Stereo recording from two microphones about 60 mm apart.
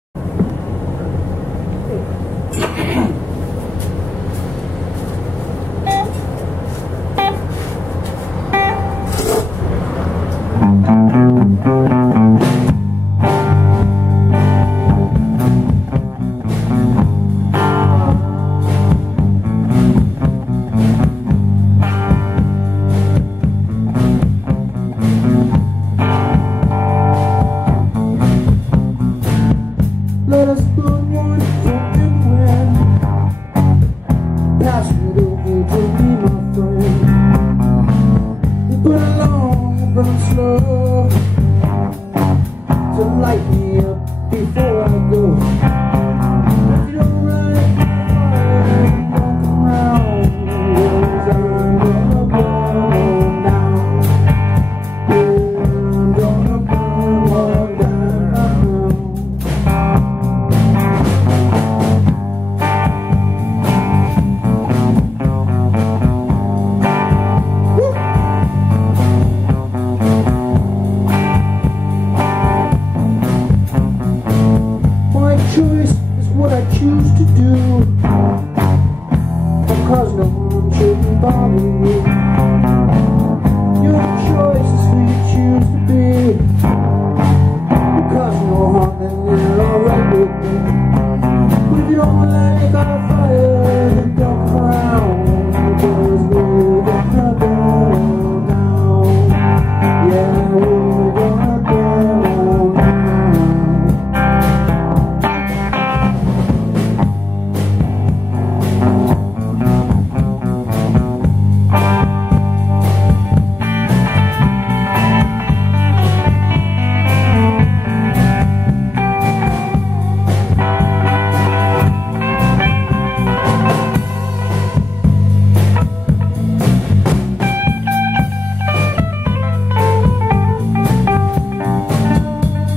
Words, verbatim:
Let us put one something when pass it over to me, my friend. Put it long, burn slow to light me up before I go. If you don't ride fire, don't come round. Cause I'm gonna burn one down. Yeah, I'm gonna burn one down. Choice is what I choose to do, because no one shouldn't bother you. Your choice is who you choose to be, because no harm, then you're alright with me. But if you don't like our fire, then don't come around, because we're gonna burn down. Yeah, we're gonna burn down.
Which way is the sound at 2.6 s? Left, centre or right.
Right.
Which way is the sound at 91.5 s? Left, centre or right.
Right.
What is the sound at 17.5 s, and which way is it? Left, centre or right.
Music, right.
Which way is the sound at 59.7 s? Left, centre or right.
Right.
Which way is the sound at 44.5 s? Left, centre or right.
Right.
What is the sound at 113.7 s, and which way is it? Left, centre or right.
Music, right.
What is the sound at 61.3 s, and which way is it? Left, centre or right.
Music, right.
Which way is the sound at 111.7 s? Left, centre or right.
Right.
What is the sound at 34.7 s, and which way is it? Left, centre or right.
Music, right.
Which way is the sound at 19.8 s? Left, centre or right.
Right.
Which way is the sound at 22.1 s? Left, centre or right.
Right.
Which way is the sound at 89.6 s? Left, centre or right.
Right.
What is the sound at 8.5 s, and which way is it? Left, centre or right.
Music, right.